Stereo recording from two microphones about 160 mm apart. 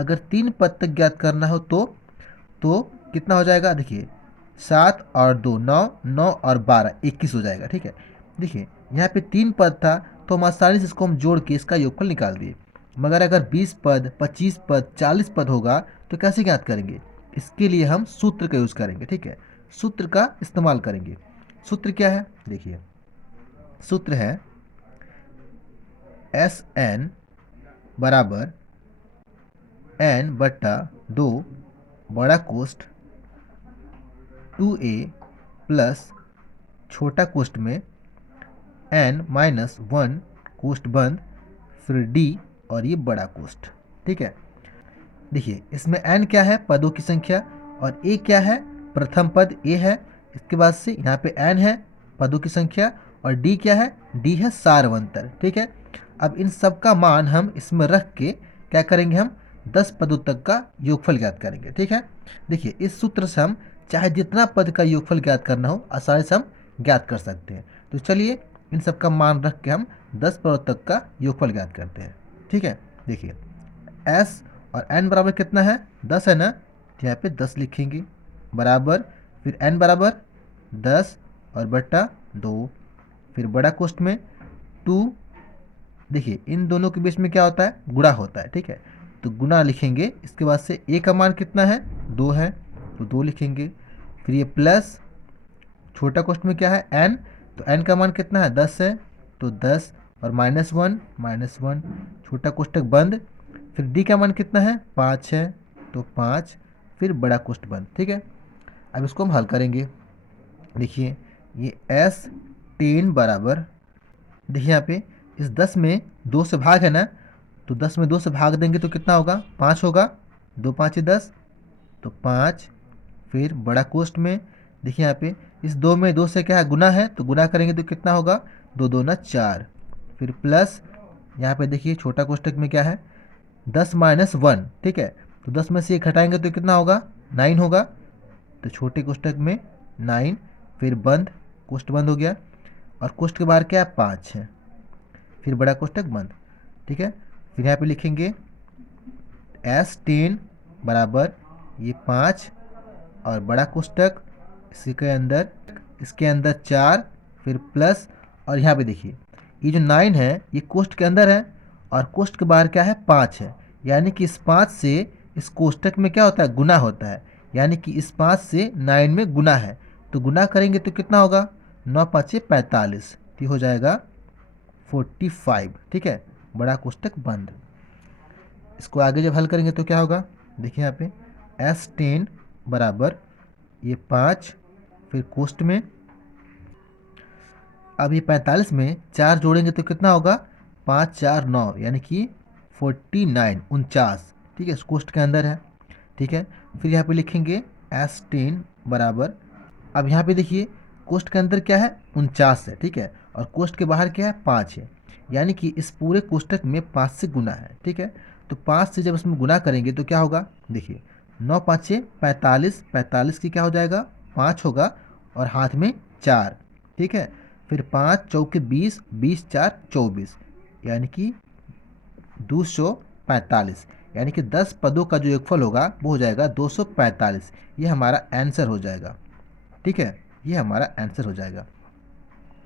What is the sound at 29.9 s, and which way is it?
Speech, 45° left (ahead or behind).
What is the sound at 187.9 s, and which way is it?
Speech, 45° left (ahead or behind).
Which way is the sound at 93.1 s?
45° left (ahead or behind).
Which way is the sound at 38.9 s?
45° left (ahead or behind).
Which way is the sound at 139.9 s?
45° left (ahead or behind).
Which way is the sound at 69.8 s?
45° left (ahead or behind).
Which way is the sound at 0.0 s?
45° left (ahead or behind).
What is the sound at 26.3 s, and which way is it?
Speech, 50° left (ahead or behind).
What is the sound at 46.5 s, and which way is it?
Speech, 45° left (ahead or behind).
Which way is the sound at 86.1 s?
45° left (ahead or behind).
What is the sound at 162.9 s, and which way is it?
Speech, 40° left (ahead or behind).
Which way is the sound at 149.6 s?
45° left (ahead or behind).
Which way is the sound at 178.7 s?
40° left (ahead or behind).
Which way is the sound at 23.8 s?
50° left (ahead or behind).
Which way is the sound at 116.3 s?
50° left (ahead or behind).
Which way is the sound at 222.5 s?
50° left (ahead or behind).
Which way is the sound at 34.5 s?
50° left (ahead or behind).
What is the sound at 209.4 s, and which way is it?
Speech, 45° left (ahead or behind).